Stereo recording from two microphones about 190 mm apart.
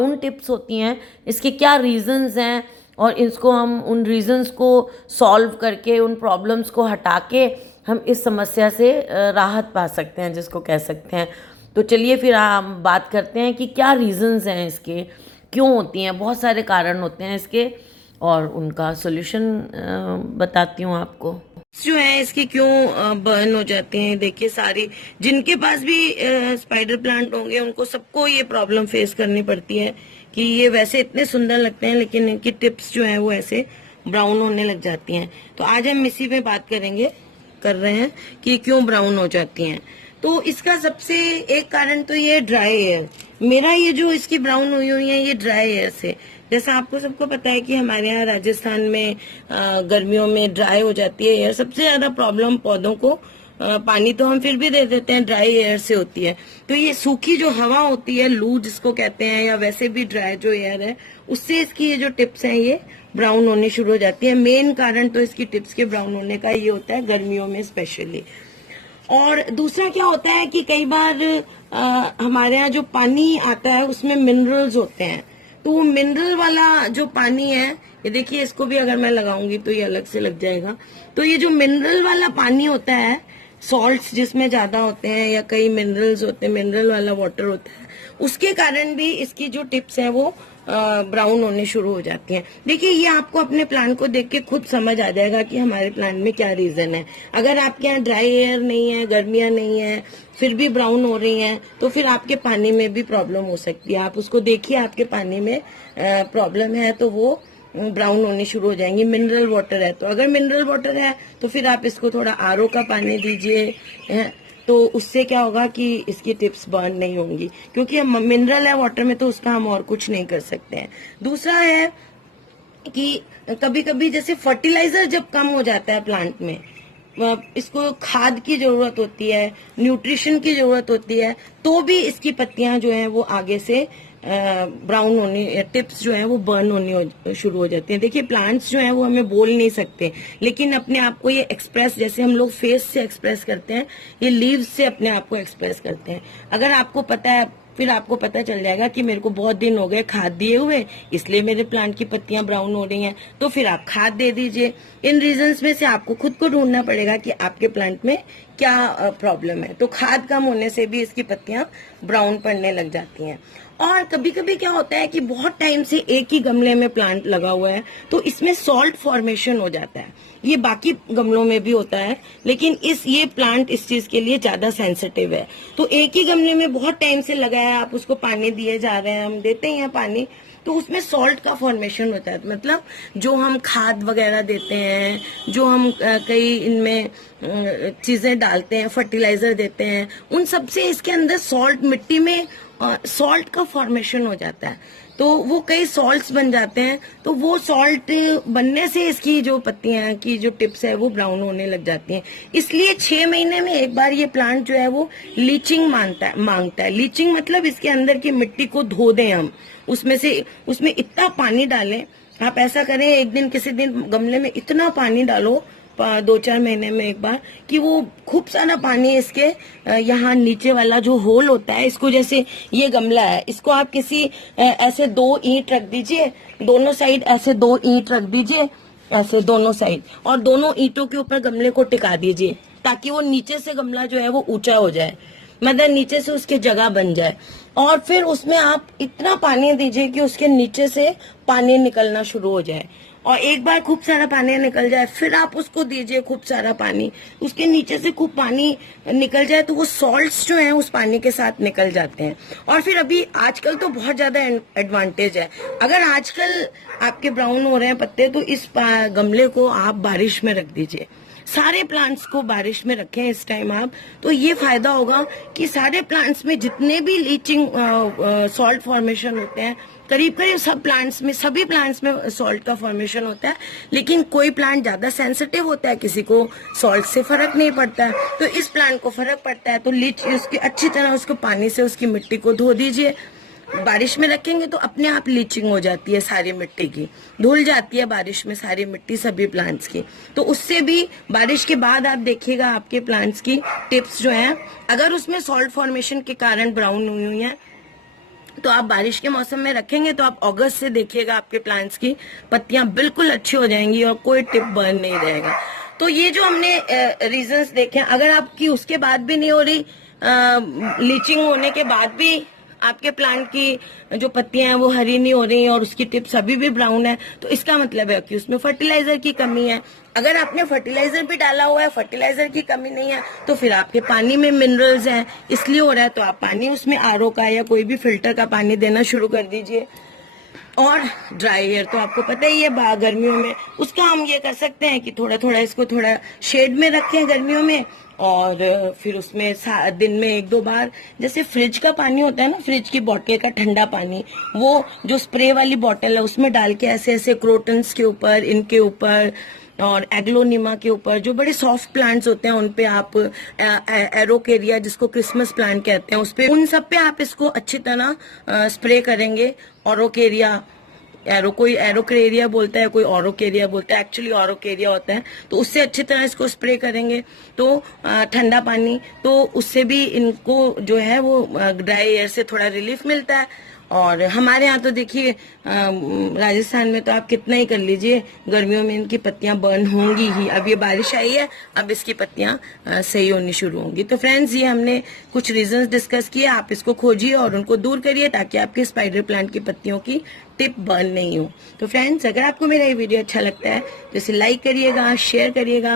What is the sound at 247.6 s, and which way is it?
Speech, 40° left (ahead or behind).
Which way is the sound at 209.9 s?
45° left (ahead or behind).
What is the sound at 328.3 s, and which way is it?
Speech, 60° left (ahead or behind).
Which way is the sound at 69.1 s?
50° left (ahead or behind).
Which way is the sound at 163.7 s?
50° left (ahead or behind).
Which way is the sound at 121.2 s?
55° left (ahead or behind).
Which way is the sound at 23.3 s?
50° left (ahead or behind).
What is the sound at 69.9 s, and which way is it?
Speech, 35° left (ahead or behind).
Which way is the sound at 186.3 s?
50° left (ahead or behind).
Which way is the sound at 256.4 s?
55° left (ahead or behind).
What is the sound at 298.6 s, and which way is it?
Speech, 60° left (ahead or behind).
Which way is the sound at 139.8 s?
40° left (ahead or behind).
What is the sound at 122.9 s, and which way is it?
Speech, 45° left (ahead or behind).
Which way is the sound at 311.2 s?
40° left (ahead or behind).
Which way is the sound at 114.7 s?
40° left (ahead or behind).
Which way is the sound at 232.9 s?
25° left (ahead or behind).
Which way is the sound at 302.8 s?
55° left (ahead or behind).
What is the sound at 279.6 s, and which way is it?
Speech, 45° left (ahead or behind).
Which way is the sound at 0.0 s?
5° right (ahead or behind).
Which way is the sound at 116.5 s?
35° left (ahead or behind).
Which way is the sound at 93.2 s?
45° left (ahead or behind).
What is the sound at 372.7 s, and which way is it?
A woman's voice, 55° left (ahead or behind).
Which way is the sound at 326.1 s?
45° left (ahead or behind).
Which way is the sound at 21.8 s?
55° left (ahead or behind).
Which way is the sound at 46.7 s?
40° left (ahead or behind).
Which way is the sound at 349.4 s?
40° left (ahead or behind).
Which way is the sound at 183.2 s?
55° left (ahead or behind).